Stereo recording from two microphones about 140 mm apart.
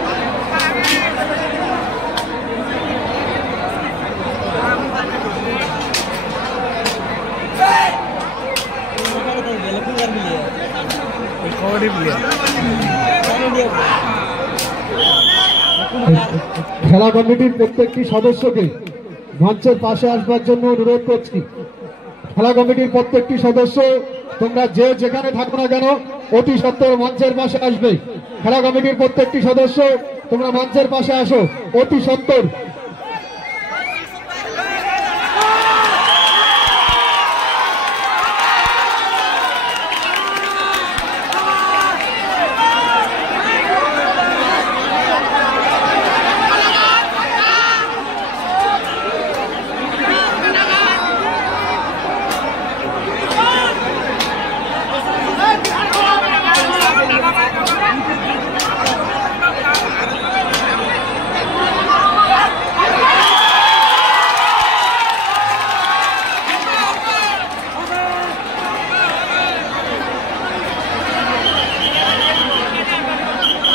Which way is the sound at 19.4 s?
15° right (ahead or behind).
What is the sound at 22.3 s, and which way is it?
A man's voice, 15° right (ahead or behind).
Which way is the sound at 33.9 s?
25° right (ahead or behind).